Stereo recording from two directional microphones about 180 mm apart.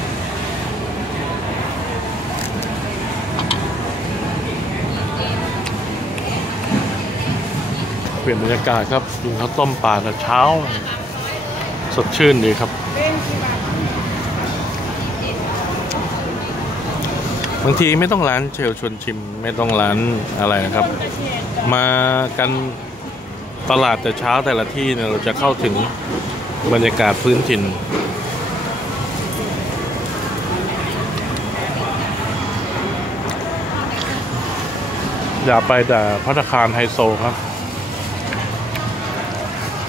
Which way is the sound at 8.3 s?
10° left (ahead or behind).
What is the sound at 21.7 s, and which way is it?
Speech, 10° left (ahead or behind).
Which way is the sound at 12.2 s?
Centre (ahead or behind).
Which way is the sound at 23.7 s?
Centre (ahead or behind).